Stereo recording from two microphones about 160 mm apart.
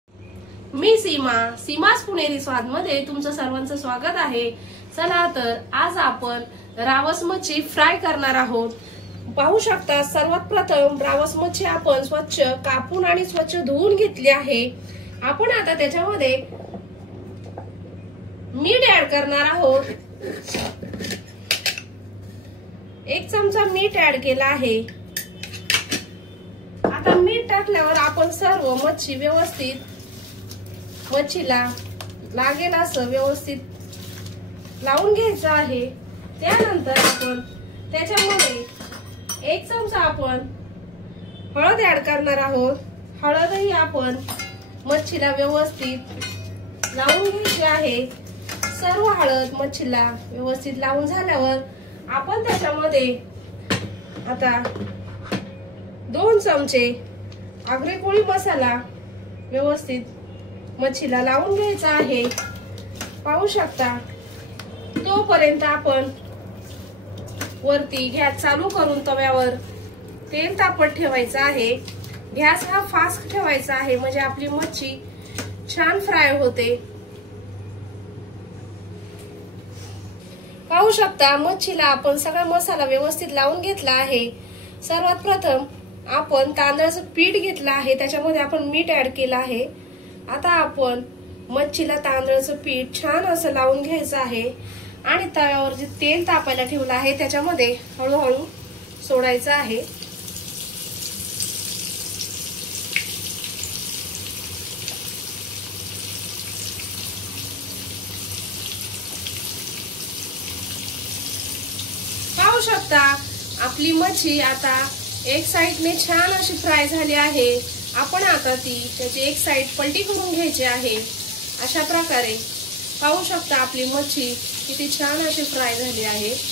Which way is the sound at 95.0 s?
80° right.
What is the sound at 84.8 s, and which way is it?
A woman's voice, 60° right (ahead or behind).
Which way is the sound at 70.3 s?
90° right.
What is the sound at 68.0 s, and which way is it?
A woman's voice, 90° right.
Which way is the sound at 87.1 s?
45° right (ahead or behind).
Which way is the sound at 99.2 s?
90° right.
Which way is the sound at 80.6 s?
60° right (ahead or behind).